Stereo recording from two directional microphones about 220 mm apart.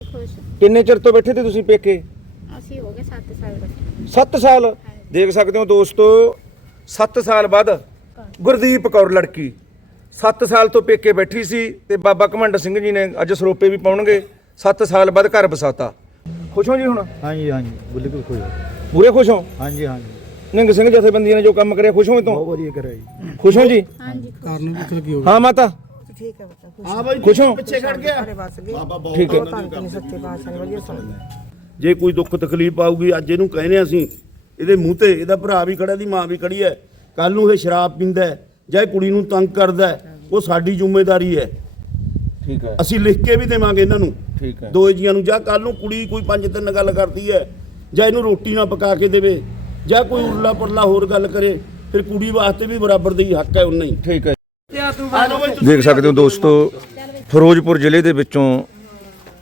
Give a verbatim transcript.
ਖੁਸ਼। ਕਿੰਨੇ ਚਿਰ ਤੋਂ ਬੈਠੇ ਤੇ ਤੁਸੀਂ ਪੇਕੇ? ਅਸੀਂ ਹੋ ਗਏ ਸੱਤ ਸਾਲ ਬੈਠੇ। ਸੱਤ ਸਾਲ? ਦੇਖ ਸਕਦੇ ਹੋ ਦੋਸਤੋ, ਸੱਤ ਸਾਲ ਬਾਅਦ ਗੁਰਦੀਪ ਕੌਰ ਲੜਕੀ ਸੱਤ ਸਾਲ ਤੋਂ ਪੇਕੇ ਬੈਠੀ ਸੀ ਤੇ ਬਾਬਾ ਘਮੰਡ ਸਿੰਘ ਜੀ ਨੇ ਅੱਜ ਸਰੋਪੇ ਵੀ ਪਾਉਣਗੇ, ਸੱਤ ਸਾਲ ਬਾਅਦ ਘਰ ਬਸਾਤਾ। ਖੁਸ਼ ਹੋ ਜੀ ਹੁਣ? ਹਾਂਜੀ ਹਾਂਜੀ ਬਿਲਕੁਲ ਖੁਸ਼। ਪੂਰੇ ਖੁਸ਼ ਹੋ? ਹਾਂਜੀ ਹਾਂਜੀ। ਨਿੰਗ ਸਿੰਘ ਜਥੇਬੰਦੀਆਂ ਨੇ ਜੋ ਕੰਮ ਕਰਿਆ ਖੁਸ਼ ਹੋ ਤੋਂ? ਬਹੁਤ ਵਧੀਆ ਕਰਿਆ ਜੀ। ਖੁਸ਼ ਹੋ ਜੀ? ਹਾਂਜੀ। ਕਾਰਨ ਪੁੱਛ ਕੀ ਹੋ ਗਿਆ? ਹਾਂ ਮਾਤਾ ਠੀਕ ਹੈ ਬੱਚਾ। ਹਾਂ ਬਾਈ ਖੁਸ਼ ਹੋ? ਪਿੱਛੇ ਖੜ ਗਿਆ ਬਾਬਾ ਬਹੁਤ ਠੀਕ ਹੈ। ਸੱਚੇ ਪਾਤਸ਼ਾਹ ਨੇ ਵਧੀਆ ਸੁਣਿਆ। ਜੇ ਕੋਈ ਦੁੱਖ ਤਕਲੀਫ ਆਊਗੀ ਅੱਜ ਇਹਨੂੰ ਕਹਿੰਦੇ ਅਸੀਂ ਇਹਦੇ ਮੂੰਹ ਤੇ, ਇਹਦਾ ਭਰਾ ਵੀ ਖੜਾ, ਦੀ ਮਾਂ ਵੀ ਖੜੀ ਹੈ, ਕੱਲ ਨੂੰ ਇਹ ਸ਼ਰਾਬ ਪੀਂਦਾ ਜਾਂ ਕੁੜੀ ਨੂੰ ਤੰਗ ਕਰਦਾ ਉਹ ਸਾਡੀ ਜ਼ਿੰਮੇਵਾਰੀ ਹੈ। ਠੀਕ ਹੈ। ਅਸੀਂ ਲਿਖ ਕੇ ਵੀ ਦੇਵਾਂਗੇ ਇਹਨਾਂ ਨੂੰ। ਠੀਕ ਹੈ। ਦੋਏ ਜੀਆਂ ਨੂੰ, ਜਾਂ ਕੱਲ ਨੂੰ ਕੁੜੀ ਕੋਈ ਪੰਜ ਤਿੰਨ ਗੱਲ ਕਰਦੀ ਹੈ ਜਾਂ ਇਹਨੂੰ ਰੋਟੀ ਨਾ ਪਕਾ ਕੇ ਦੇਵੇ ਜਾਂ ਕੋਈ ਉਰਲਾ ਪਰਲਾ ਹੋਰ ਗੱਲ ਕਰੇ, ਫਿਰ ਕੁੜੀ ਵਾਸਤੇ ਵੀ ਬਰਾਬਰ ਦੀ ਹੱਕ ਹੈ ਉਹਨਾਂ ਹੀ। ਠੀਕ ਹੈ। ਦੇਖ ਸਕਦੇ ਹੋ ਦੋਸਤੋ, ਫਿਰੋਜ਼ਪੁਰ ਜ਼ਿਲ੍ਹੇ ਦੇ ਵਿੱਚੋਂ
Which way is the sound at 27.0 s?
45° right (ahead or behind).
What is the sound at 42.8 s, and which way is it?
A man's voice, 15° right (ahead or behind).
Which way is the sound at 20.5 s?
35° right (ahead or behind).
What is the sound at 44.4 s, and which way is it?
Speech, 35° right (ahead or behind).